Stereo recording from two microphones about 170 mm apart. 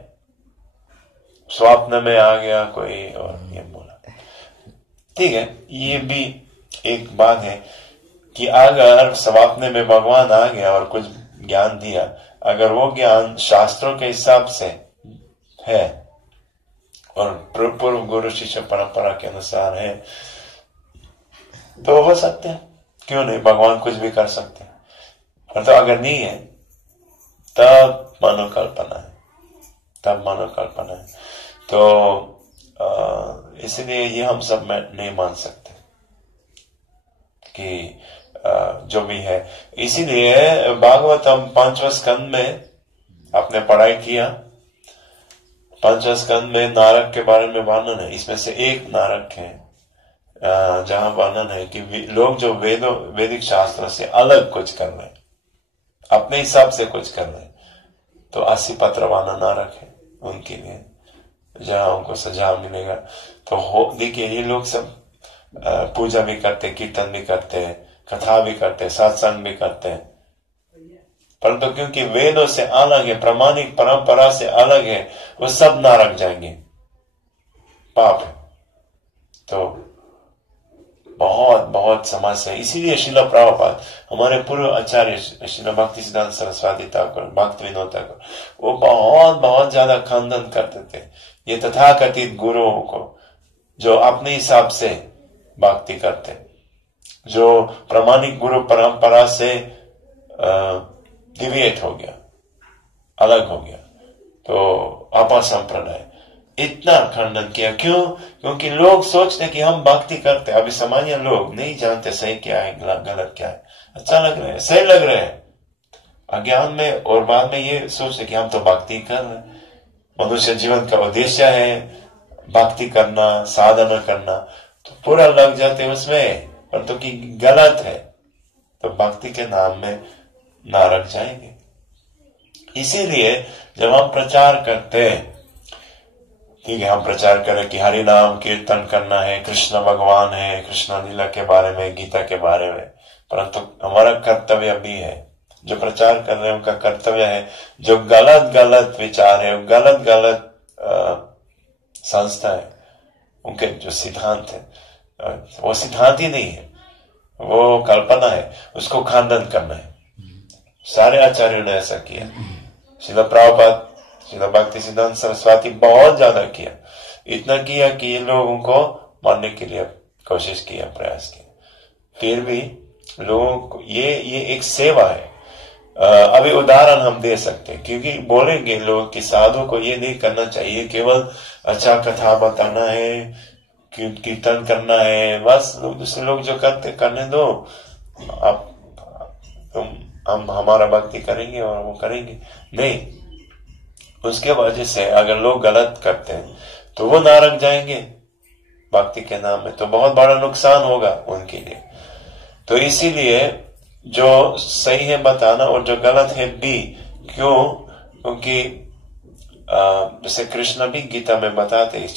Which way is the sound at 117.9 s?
35° left (ahead or behind).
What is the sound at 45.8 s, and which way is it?
Speech, 35° left (ahead or behind).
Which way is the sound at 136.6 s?
35° left (ahead or behind).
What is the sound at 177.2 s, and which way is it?
Speech, 35° left (ahead or behind).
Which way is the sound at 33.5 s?
35° left (ahead or behind).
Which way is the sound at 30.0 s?
35° left (ahead or behind).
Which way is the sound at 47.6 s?
35° left (ahead or behind).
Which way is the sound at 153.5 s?
35° left (ahead or behind).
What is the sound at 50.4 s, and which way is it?
A man's voice, 35° left (ahead or behind).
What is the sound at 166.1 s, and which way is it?
Speech, 35° left (ahead or behind).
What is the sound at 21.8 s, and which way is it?
Speech, 35° left (ahead or behind).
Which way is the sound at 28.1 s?
35° left (ahead or behind).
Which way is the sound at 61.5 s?
35° left (ahead or behind).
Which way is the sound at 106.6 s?
35° left (ahead or behind).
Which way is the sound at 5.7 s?
35° left (ahead or behind).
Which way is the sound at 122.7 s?
35° left (ahead or behind).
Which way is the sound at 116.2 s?
35° left (ahead or behind).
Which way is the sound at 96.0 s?
35° left (ahead or behind).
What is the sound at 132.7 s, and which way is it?
Speech, 35° left (ahead or behind).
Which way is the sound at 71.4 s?
35° left (ahead or behind).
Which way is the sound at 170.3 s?
35° left (ahead or behind).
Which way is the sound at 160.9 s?
40° left (ahead or behind).